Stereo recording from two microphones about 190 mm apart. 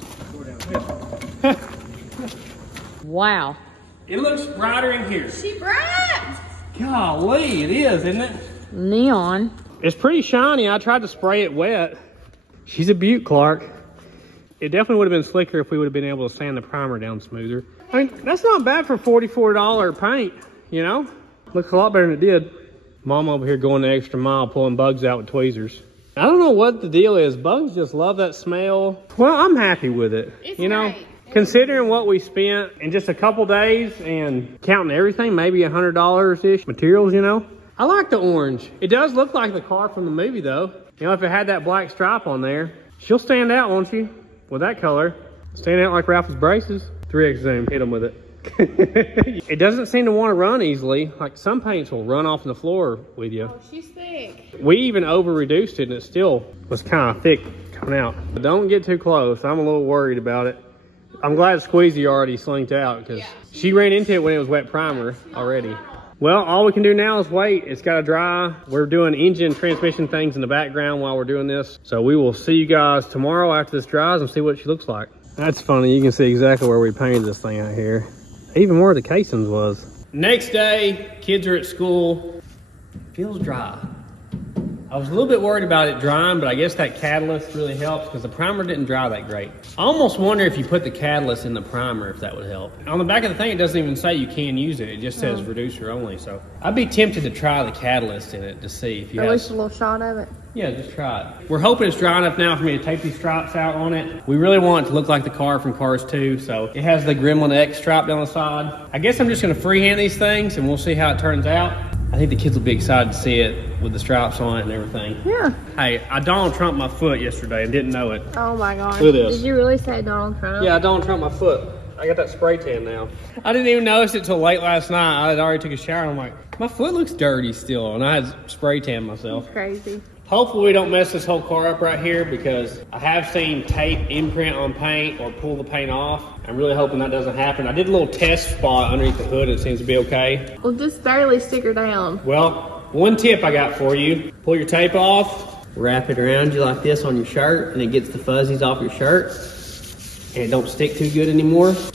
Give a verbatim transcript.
Wow. It looks brighter in here. She bright. Golly, it is, isn't it? Neon. It's pretty shiny. I tried to spray it wet. She's a beaut, Clark. It definitely would have been slicker if we would have been able to sand the primer down smoother. I mean, that's not bad for forty-four dollar paint, you know? Looks a lot better than it did. Mom over here going the extra mile, pulling bugs out with tweezers. I don't know what the deal is. Bugs just love that smell. Well, I'm happy with it. It's you know, great. Considering what we spent in just a couple days and counting everything, maybe a hundred dollars-ish materials, you know? I like the orange. It does look like the car from the movie, though. You know, if it had that black stripe on there, she'll stand out, won't she? With that color. Stand out like Ralph's braces. three X zoom, hit them with it. It doesn't seem to want to run easily. Like some paints will run off the floor with you. Oh, she's thick. We even over reduced it and it still was kind of thick coming out. But don't get too close. I'm a little worried about it. I'm glad Squeezy already slinked out because yeah, she, she ran into it when it was wet primer already. Well, all we can do now is wait. It's got to dry. We're doing engine transmission things in the background while we're doing this. So we will see you guys tomorrow after this dries and see what she looks like. That's funny. You can see exactly where we painted this thing out here. Even where the casings was. Next day, kids are at school. It feels dry. I was a little bit worried about it drying, but I guess that catalyst really helps because the primer didn't dry that great. I almost wonder if you put the catalyst in the primer, if that would help. On the back of the thing, it doesn't even say you can use it. It just says mm. reducer only. So I'd be tempted to try the catalyst in it to see if you have... At least a little shot of it. Yeah, just try it. We're hoping it's dry enough now for me to take these stripes out on it. We really want it to look like the car from Cars two. So it has the Gremlin X stripe down the side. I guess I'm just going to freehand these things and we'll see how it turns out. I think the kids will be excited to see it with the stripes on it and everything. Yeah. Hey, I Donald Trumped my foot yesterday and didn't know it. Oh my God. Look at this. Did you really say Donald Trump? Yeah, I Donald Trumped my foot. I got that spray tan now. I didn't even notice it till late last night. I had already took a shower and I'm like, my foot looks dirty still. And I had spray tan myself. It's crazy. Hopefully we don't mess this whole car up right here because I have seen tape imprint on paint or pull the paint off. I'm really hoping that doesn't happen. I did a little test spot underneath the hood. It seems to be okay. Well, just barely stick her down. Well, one tip I got for you. Pull your tape off, wrap it around you like this on your shirt, and it gets the fuzzies off your shirt, and it don't stick too good anymore.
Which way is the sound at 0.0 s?
Centre (ahead or behind).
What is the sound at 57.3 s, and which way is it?
A man's voice, centre (ahead or behind).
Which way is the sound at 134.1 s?
50° left (ahead or behind).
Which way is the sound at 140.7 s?
25° right (ahead or behind).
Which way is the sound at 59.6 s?
5° right (ahead or behind).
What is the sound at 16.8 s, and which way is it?
Speech, centre (ahead or behind).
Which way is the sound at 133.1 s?
Centre (ahead or behind).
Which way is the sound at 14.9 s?
10° left (ahead or behind).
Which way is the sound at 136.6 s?
5° left (ahead or behind).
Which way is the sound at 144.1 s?
50° left (ahead or behind).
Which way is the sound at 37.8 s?
Centre (ahead or behind).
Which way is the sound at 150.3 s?
Centre (ahead or behind).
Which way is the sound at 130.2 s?
45° left (ahead or behind).